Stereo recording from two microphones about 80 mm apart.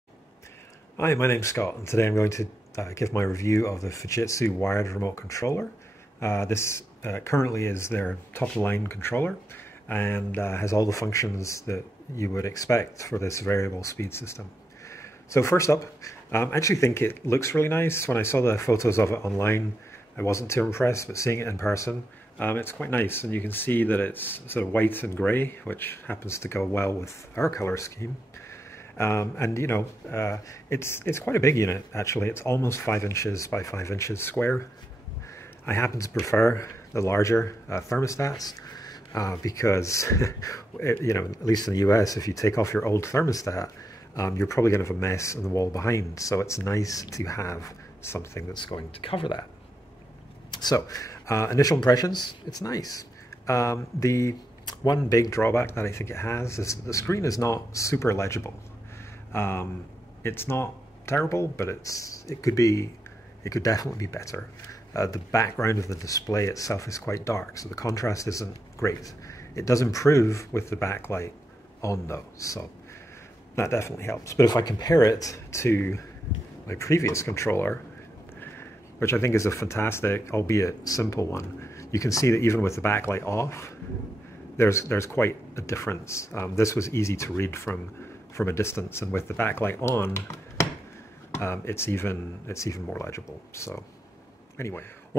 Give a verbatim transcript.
Hi, my name's Scott, and today I'm going to uh, give my review of the Fujitsu wired remote controller. Uh, this uh, currently is their top-of-the-line controller and uh, has all the functions that you would expect for this variable speed system. So first up, um, I actually think it looks really nice. When I saw the photos of it online, I wasn't too impressed, but seeing it in person, um, it's quite nice. And you can see that it's sort of white and grey, which happens to go well with our colour scheme. Um, and you know, uh, it's it's quite a big unit actually. It's almost five inches by five inches square. I happen to prefer the larger uh, thermostats uh, because, it, you know, at least in the U S, if you take off your old thermostat, um, you're probably going to have a mess in the wall behind. So it's nice to have something that's going to cover that. So, uh, initial impressions, it's nice. Um, the one big drawback that I think it has is that the screen is not super legible. Um, it's not terrible, but it's it could be it could definitely be better. Uh, the background of the display itself is quite dark, so the contrast isn't great. It does improve with the backlight on though, so that definitely helps. But if I compare it to my previous controller, which I think is a fantastic, albeit simple one, you can see that even with the backlight off, there's there's quite a difference. Um, this was easy to read from from a distance, and with the backlight on, um, it's even it's even more legible. So anyway.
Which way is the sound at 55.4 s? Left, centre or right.
Left.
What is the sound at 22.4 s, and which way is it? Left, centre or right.
Speech, left.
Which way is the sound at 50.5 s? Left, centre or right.
Left.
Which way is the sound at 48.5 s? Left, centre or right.
Left.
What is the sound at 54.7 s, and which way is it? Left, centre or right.
Speech, left.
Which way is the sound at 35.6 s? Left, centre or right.
Left.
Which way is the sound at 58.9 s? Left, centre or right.
Left.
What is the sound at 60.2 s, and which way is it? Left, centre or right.
Speech, left.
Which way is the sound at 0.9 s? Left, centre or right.
Left.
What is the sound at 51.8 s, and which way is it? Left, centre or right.
Speech, left.